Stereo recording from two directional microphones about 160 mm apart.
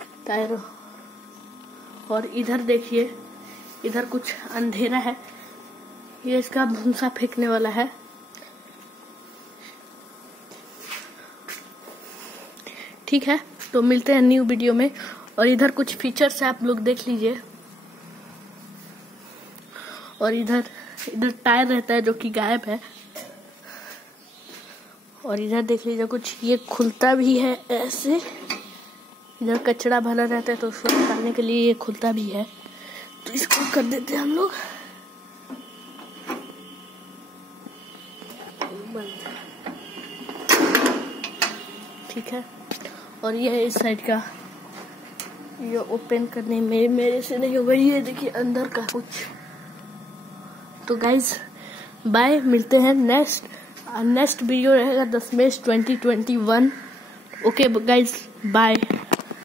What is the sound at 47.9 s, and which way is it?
Speech, 5° left (ahead or behind).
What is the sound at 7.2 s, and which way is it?
A woman's voice, 20° left (ahead or behind).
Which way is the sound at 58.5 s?
5° left (ahead or behind).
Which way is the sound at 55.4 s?
45° left (ahead or behind).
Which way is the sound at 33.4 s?
10° right (ahead or behind).